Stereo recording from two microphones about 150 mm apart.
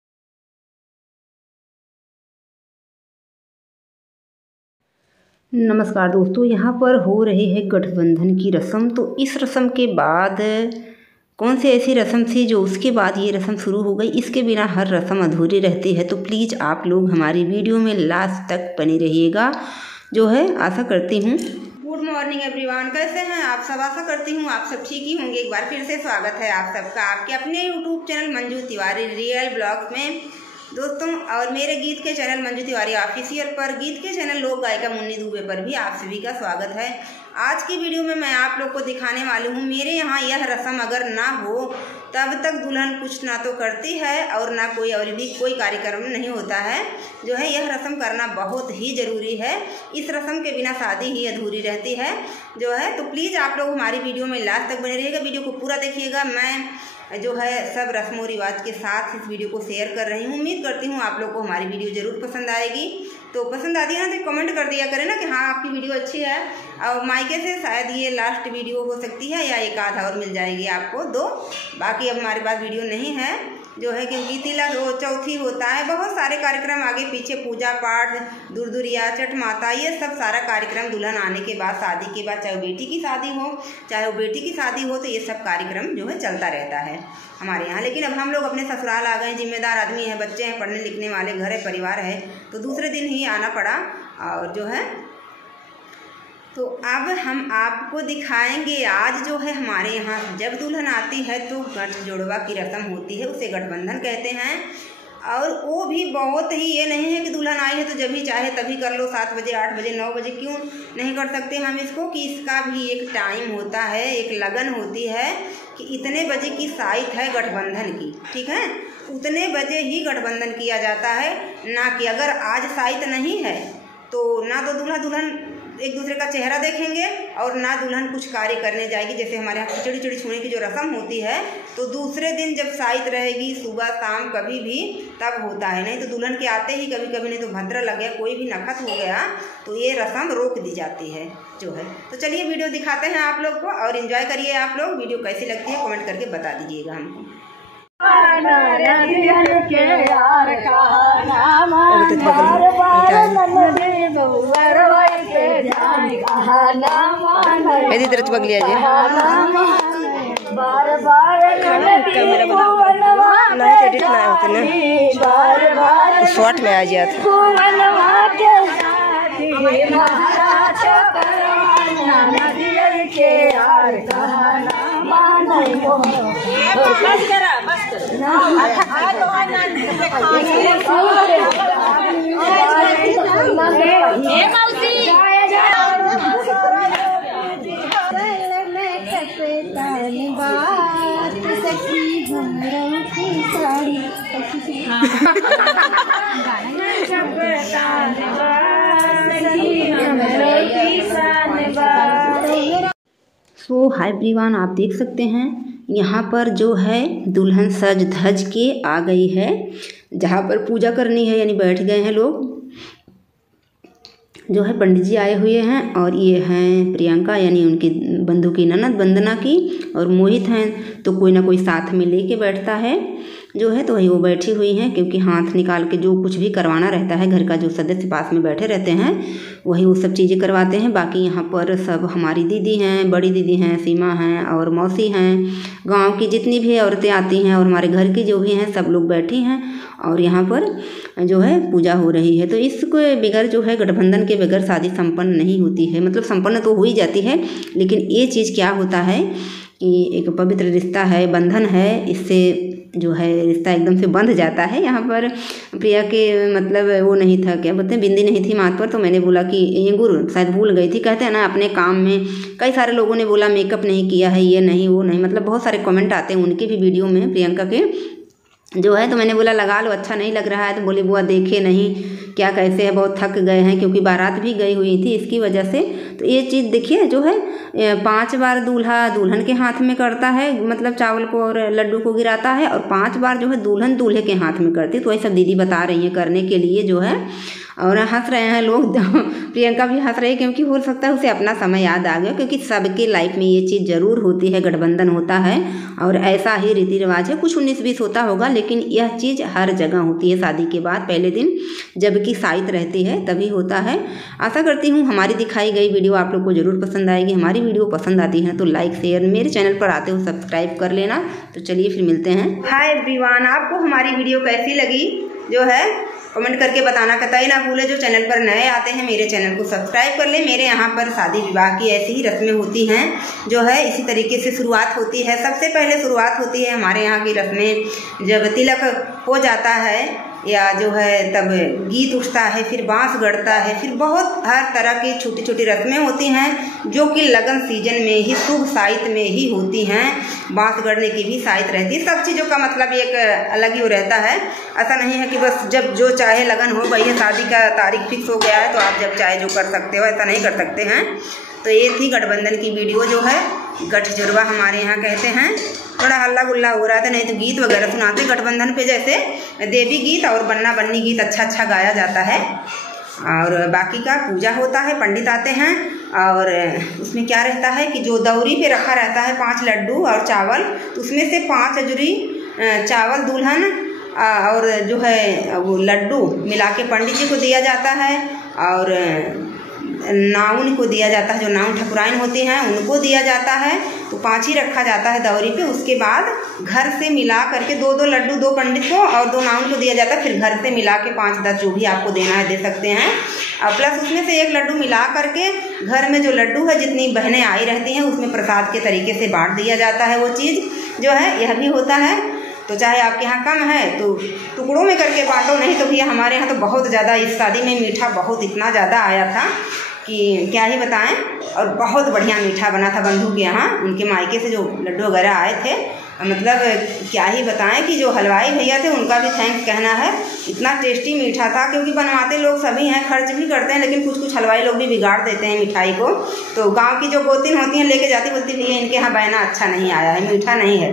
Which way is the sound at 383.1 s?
10° right (ahead or behind).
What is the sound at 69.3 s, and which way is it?
A woman's voice, 15° right (ahead or behind).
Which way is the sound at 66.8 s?
15° right (ahead or behind).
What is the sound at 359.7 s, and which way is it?
A woman's voice, 10° right (ahead or behind).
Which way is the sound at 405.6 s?
10° right (ahead or behind).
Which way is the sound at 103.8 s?
10° right (ahead or behind).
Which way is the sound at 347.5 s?
10° right (ahead or behind).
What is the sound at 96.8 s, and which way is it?
A woman's voice, 15° right (ahead or behind).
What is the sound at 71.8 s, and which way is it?
A woman's voice, 15° right (ahead or behind).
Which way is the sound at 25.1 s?
10° right (ahead or behind).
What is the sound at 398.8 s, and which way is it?
A woman's voice, 10° right (ahead or behind).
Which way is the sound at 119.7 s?
15° right (ahead or behind).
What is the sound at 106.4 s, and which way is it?
A woman's voice, 15° right (ahead or behind).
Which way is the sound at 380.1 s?
10° right (ahead or behind).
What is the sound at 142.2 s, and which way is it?
Speech, 10° right (ahead or behind).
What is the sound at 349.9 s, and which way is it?
A woman's voice, 20° right (ahead or behind).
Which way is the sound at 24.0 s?
10° right (ahead or behind).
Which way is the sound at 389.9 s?
10° right (ahead or behind).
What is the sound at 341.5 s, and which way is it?
A woman's voice, 10° right (ahead or behind).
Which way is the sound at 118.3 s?
10° right (ahead or behind).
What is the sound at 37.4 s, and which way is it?
A woman's voice, 15° right (ahead or behind).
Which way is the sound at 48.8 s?
15° right (ahead or behind).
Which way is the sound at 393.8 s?
10° right (ahead or behind).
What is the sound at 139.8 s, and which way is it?
Speech, 15° right (ahead or behind).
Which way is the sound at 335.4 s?
10° right (ahead or behind).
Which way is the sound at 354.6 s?
15° right (ahead or behind).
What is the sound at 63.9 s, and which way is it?
A woman's voice, 15° right (ahead or behind).